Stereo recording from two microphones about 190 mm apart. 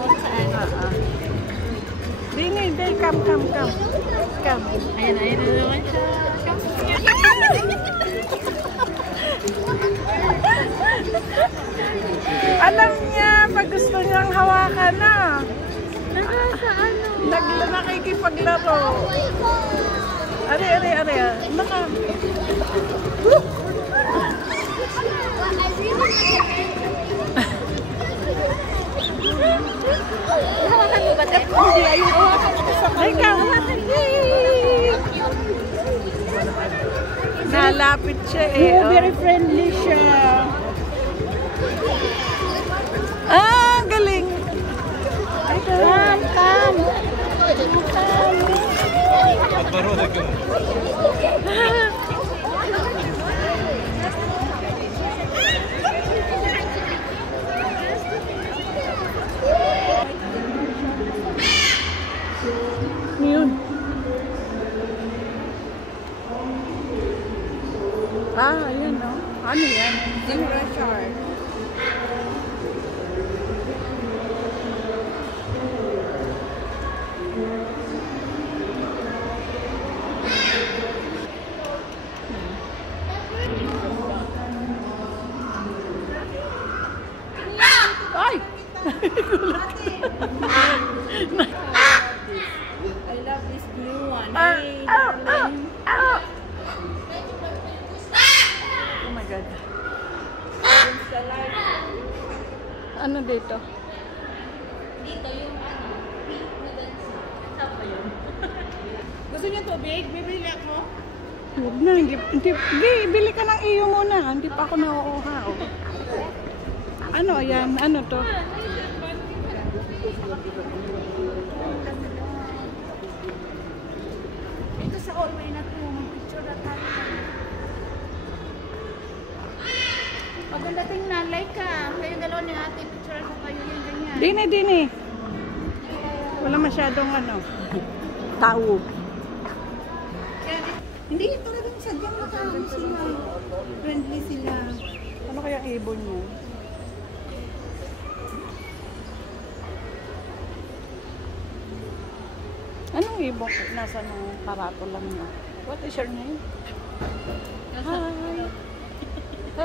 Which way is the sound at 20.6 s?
5° left (ahead or behind).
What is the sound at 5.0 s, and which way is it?
Speech, 50° right (ahead or behind).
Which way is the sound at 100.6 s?
30° right (ahead or behind).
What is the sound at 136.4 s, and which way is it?
Speech, 40° left (ahead or behind).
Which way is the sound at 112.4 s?
35° left (ahead or behind).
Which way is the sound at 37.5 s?
5° left (ahead or behind).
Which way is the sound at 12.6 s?
5° left (ahead or behind).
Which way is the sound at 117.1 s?
40° left (ahead or behind).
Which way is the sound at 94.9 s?
5° right (ahead or behind).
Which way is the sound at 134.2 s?
35° left (ahead or behind).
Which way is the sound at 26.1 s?
15° right (ahead or behind).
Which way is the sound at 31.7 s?
30° right (ahead or behind).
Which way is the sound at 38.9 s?
65° right (ahead or behind).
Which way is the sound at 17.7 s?
Centre (ahead or behind).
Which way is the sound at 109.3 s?
30° left (ahead or behind).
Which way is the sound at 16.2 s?
55° right (ahead or behind).